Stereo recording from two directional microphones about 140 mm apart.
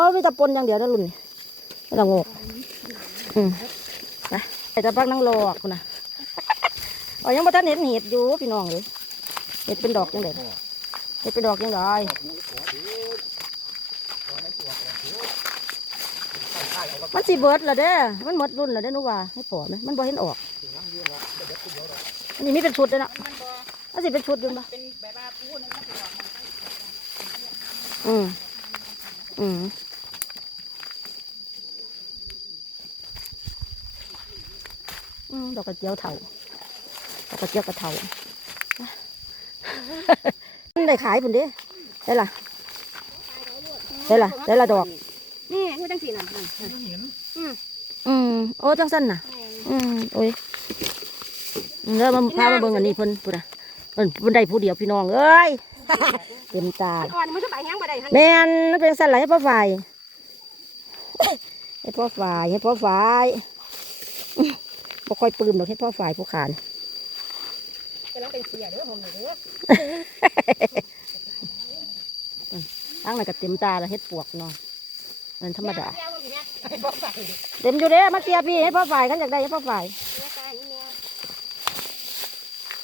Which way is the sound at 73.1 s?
10° left (ahead or behind).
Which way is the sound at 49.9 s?
5° right (ahead or behind).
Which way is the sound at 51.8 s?
Centre (ahead or behind).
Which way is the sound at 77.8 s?
15° right (ahead or behind).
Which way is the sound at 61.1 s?
35° right (ahead or behind).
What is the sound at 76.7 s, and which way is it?
Speech, 30° right (ahead or behind).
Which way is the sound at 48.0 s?
30° right (ahead or behind).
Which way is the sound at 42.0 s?
25° right (ahead or behind).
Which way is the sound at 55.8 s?
40° right (ahead or behind).